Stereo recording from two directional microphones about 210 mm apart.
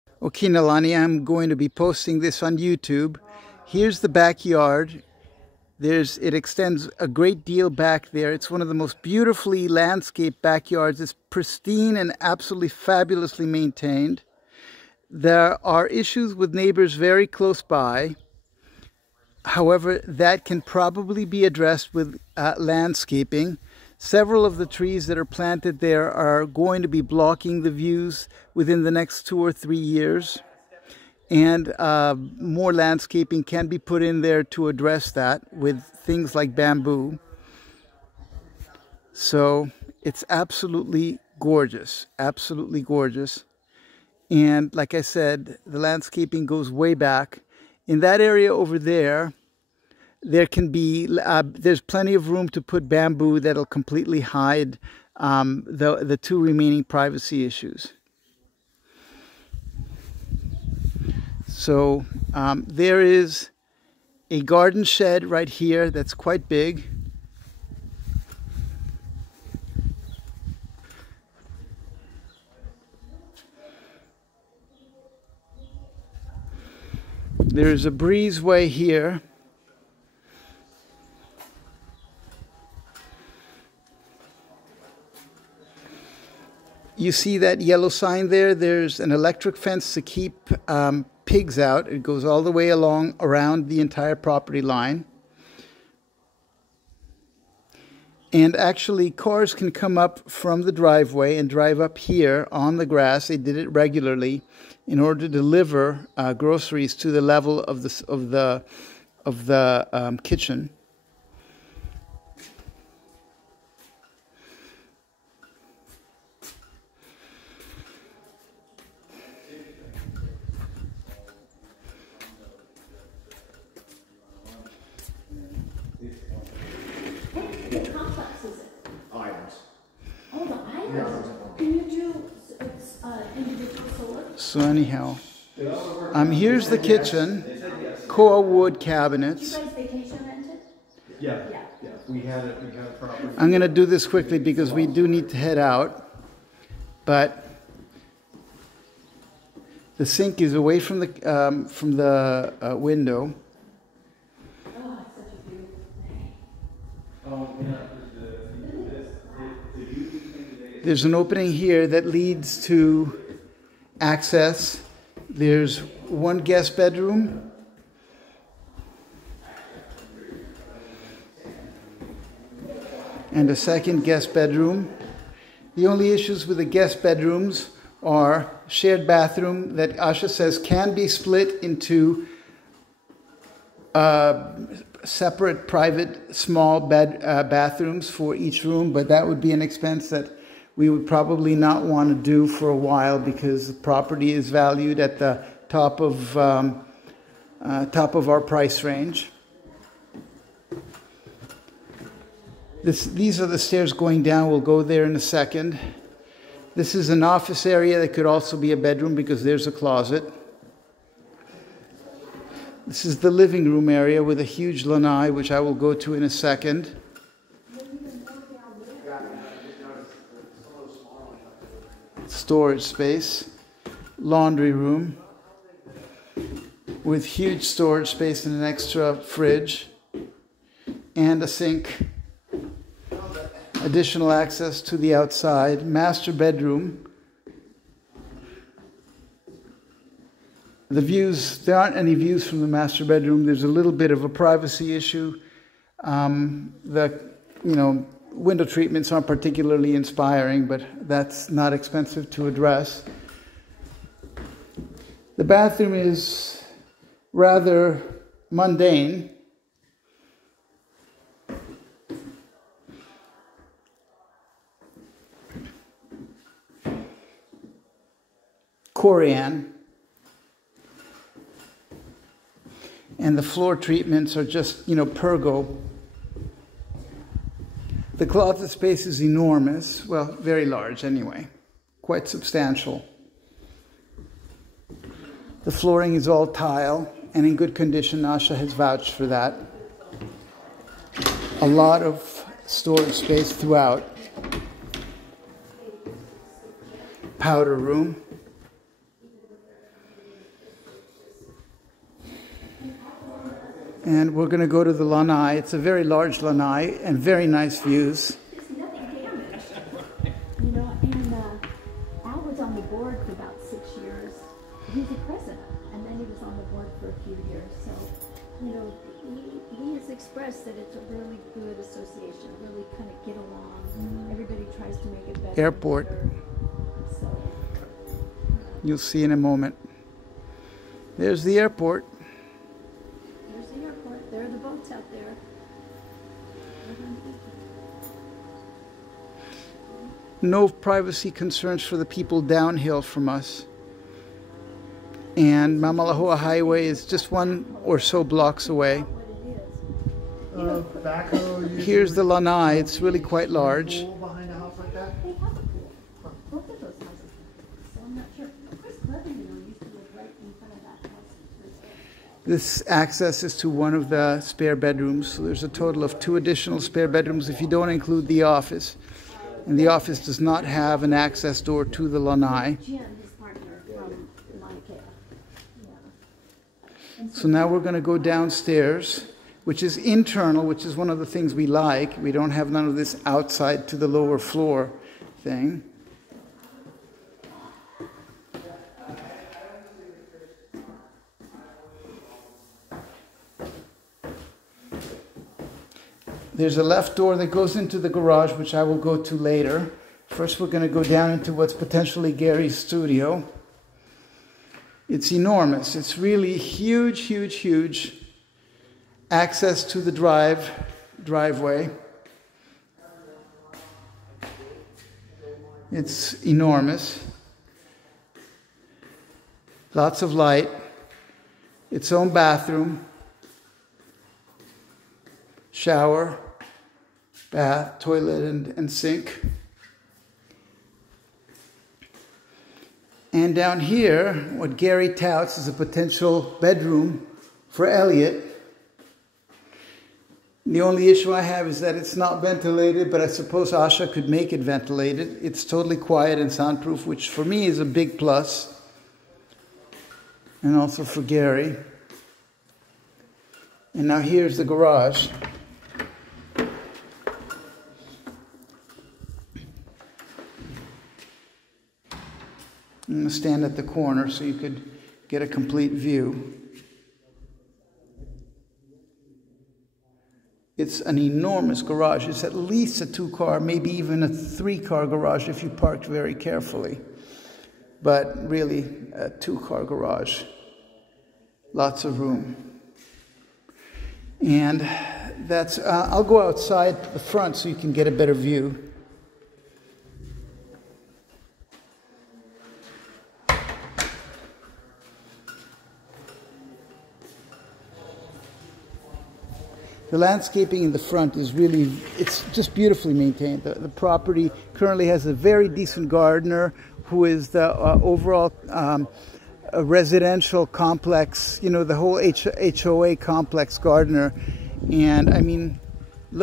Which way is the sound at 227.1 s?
Centre (ahead or behind).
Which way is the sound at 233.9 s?
Centre (ahead or behind).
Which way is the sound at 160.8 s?
5° right (ahead or behind).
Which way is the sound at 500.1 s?
20° right (ahead or behind).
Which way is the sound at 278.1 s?
10° right (ahead or behind).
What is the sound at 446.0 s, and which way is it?
A man's voice, 5° right (ahead or behind).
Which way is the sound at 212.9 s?
Centre (ahead or behind).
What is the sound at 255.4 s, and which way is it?
A man's voice, 20° right (ahead or behind).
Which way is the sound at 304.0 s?
10° right (ahead or behind).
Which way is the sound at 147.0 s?
5° right (ahead or behind).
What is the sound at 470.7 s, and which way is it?
A man's voice, 5° right (ahead or behind).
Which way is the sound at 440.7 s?
10° right (ahead or behind).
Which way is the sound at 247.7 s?
15° right (ahead or behind).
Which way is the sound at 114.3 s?
10° right (ahead or behind).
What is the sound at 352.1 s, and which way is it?
Speech, centre (ahead or behind).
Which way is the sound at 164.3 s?
5° right (ahead or behind).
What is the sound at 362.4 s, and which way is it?
Speech, 10° right (ahead or behind).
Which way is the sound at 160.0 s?
10° right (ahead or behind).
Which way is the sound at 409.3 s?
Centre (ahead or behind).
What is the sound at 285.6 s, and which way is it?
A man's voice, 10° right (ahead or behind).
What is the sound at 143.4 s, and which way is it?
A man's voice, 5° right (ahead or behind).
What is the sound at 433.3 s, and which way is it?
A man's voice, 5° right (ahead or behind).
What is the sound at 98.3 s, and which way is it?
Speech, 5° left (ahead or behind).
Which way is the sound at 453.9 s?
15° right (ahead or behind).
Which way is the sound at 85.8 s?
5° right (ahead or behind).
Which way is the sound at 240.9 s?
Centre (ahead or behind).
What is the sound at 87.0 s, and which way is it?
A man's voice, centre (ahead or behind).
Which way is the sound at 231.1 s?
5° left (ahead or behind).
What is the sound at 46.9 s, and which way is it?
Speech, 10° left (ahead or behind).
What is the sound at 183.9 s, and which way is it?
A man's voice, 5° right (ahead or behind).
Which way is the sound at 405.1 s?
5° right (ahead or behind).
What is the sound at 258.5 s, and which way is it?
A man's voice, 20° right (ahead or behind).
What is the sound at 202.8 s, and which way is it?
A man's voice, 5° right (ahead or behind).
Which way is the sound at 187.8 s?
5° right (ahead or behind).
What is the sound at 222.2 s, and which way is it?
Speech, centre (ahead or behind).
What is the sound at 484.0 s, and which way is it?
A man's voice, 10° right (ahead or behind).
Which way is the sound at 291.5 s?
20° right (ahead or behind).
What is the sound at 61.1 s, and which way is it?
Speech, centre (ahead or behind).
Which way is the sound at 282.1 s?
5° right (ahead or behind).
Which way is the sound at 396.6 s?
5° right (ahead or behind).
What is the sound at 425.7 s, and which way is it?
A man's voice, 5° right (ahead or behind).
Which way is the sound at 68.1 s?
50° left (ahead or behind).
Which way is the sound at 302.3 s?
20° right (ahead or behind).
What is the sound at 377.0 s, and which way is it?
Speech, 5° right (ahead or behind).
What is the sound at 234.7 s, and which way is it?
A man's voice, 5° right (ahead or behind).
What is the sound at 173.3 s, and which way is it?
A man's voice, 5° right (ahead or behind).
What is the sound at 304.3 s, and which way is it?
A man's voice, 5° right (ahead or behind).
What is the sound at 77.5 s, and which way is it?
A man's voice, centre (ahead or behind).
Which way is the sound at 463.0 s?
Centre (ahead or behind).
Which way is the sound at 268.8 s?
10° right (ahead or behind).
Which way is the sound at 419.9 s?
Centre (ahead or behind).